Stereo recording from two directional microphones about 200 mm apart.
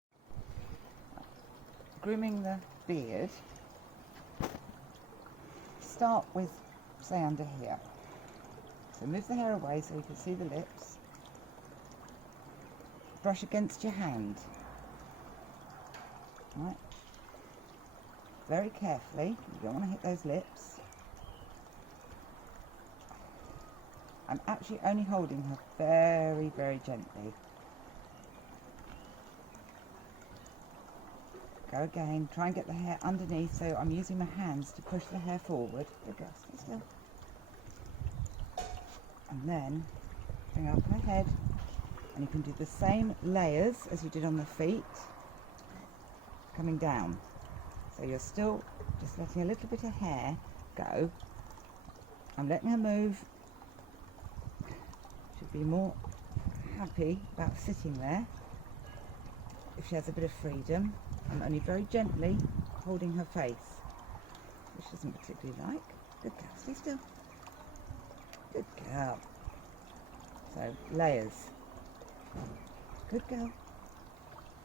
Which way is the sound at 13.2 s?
25° right (ahead or behind).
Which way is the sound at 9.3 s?
25° right (ahead or behind).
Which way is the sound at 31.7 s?
25° right (ahead or behind).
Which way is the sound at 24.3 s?
25° right (ahead or behind).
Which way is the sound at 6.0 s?
20° right (ahead or behind).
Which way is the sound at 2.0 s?
10° right (ahead or behind).